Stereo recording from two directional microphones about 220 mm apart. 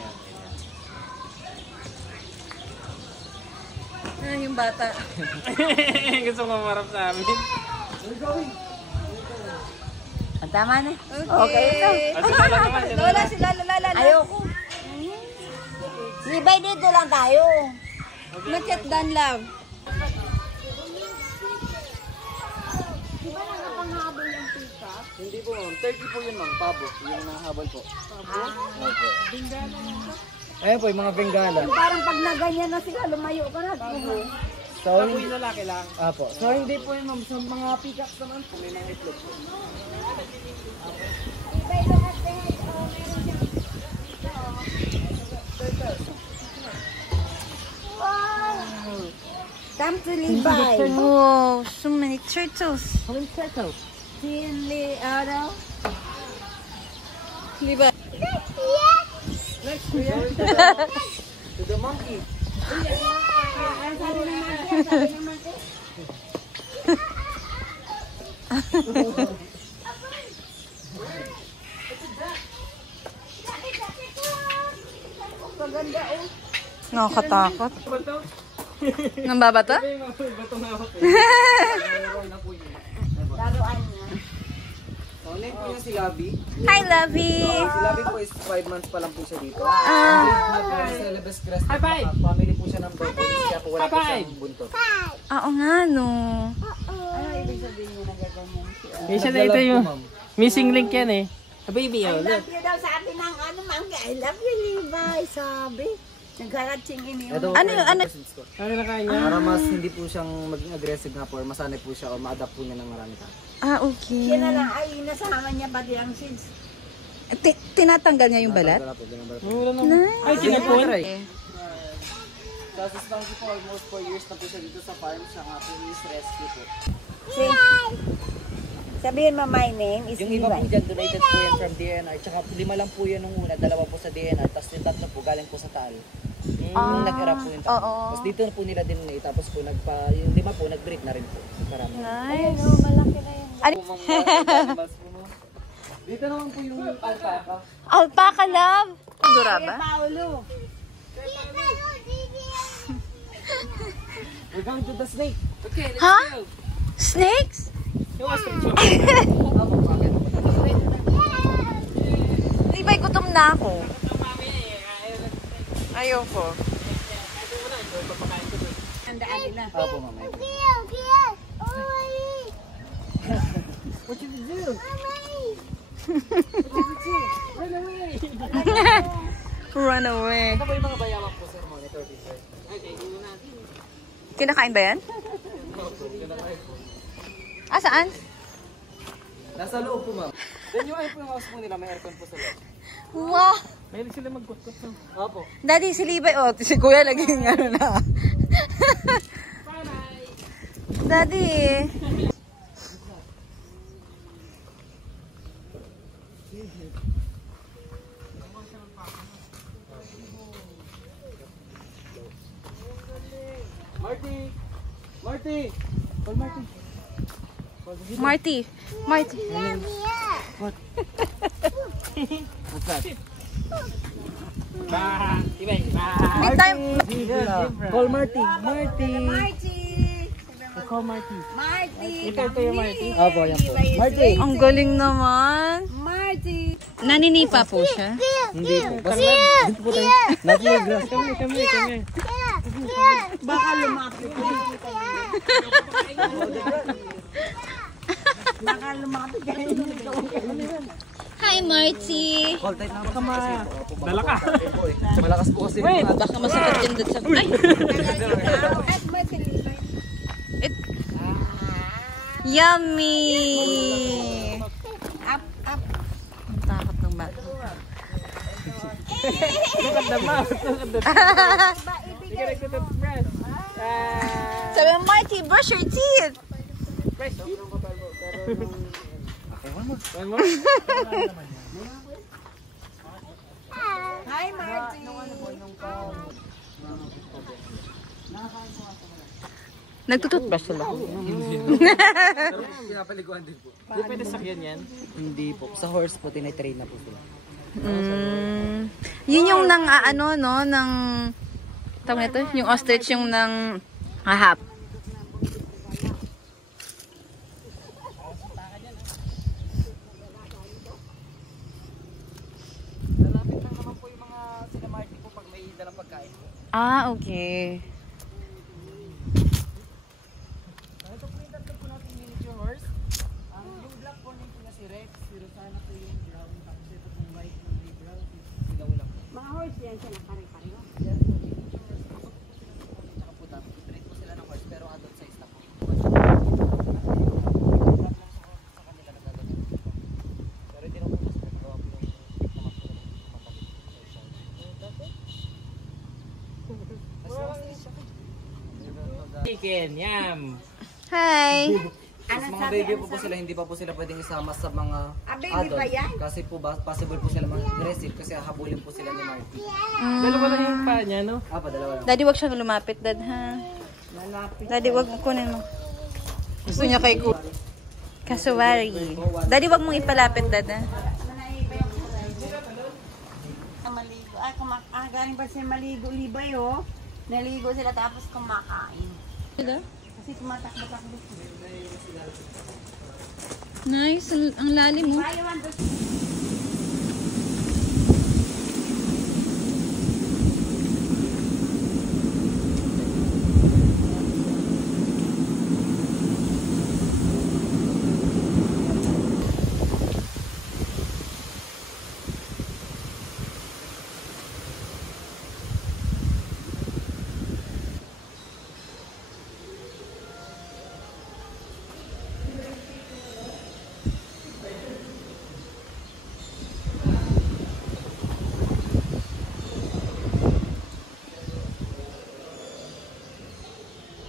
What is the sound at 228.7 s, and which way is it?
A child's voice, centre (ahead or behind).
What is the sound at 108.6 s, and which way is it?
A child's voice, 20° left (ahead or behind).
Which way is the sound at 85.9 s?
5° right (ahead or behind).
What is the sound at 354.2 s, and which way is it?
Speech, centre (ahead or behind).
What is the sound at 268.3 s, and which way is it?
Horse, centre (ahead or behind).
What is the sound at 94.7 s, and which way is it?
A child's voice, centre (ahead or behind).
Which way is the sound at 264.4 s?
Centre (ahead or behind).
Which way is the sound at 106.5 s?
Centre (ahead or behind).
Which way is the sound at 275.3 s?
20° right (ahead or behind).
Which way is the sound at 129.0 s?
25° left (ahead or behind).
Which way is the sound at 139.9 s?
35° right (ahead or behind).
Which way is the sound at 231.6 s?
45° right (ahead or behind).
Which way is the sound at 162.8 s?
Centre (ahead or behind).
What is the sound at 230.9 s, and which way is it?
A child's voice, 5° right (ahead or behind).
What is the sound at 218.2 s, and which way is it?
A child's voice, centre (ahead or behind).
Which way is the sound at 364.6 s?
10° right (ahead or behind).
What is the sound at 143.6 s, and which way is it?
Speech, 5° right (ahead or behind).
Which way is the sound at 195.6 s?
15° right (ahead or behind).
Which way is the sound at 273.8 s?
Centre (ahead or behind).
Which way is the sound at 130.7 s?
40° right (ahead or behind).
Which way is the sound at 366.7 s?
15° right (ahead or behind).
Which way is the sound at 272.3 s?
5° right (ahead or behind).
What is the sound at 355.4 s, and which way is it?
Speech, 45° right (ahead or behind).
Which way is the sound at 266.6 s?
Centre (ahead or behind).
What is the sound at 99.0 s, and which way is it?
Speech, centre (ahead or behind).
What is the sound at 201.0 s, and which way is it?
A child's voice, 15° right (ahead or behind).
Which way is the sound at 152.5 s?
Centre (ahead or behind).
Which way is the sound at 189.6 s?
Centre (ahead or behind).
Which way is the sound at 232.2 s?
5° right (ahead or behind).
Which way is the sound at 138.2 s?
35° right (ahead or behind).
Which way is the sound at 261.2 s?
45° right (ahead or behind).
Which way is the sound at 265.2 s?
35° right (ahead or behind).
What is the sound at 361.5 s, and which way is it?
Speech, 5° right (ahead or behind).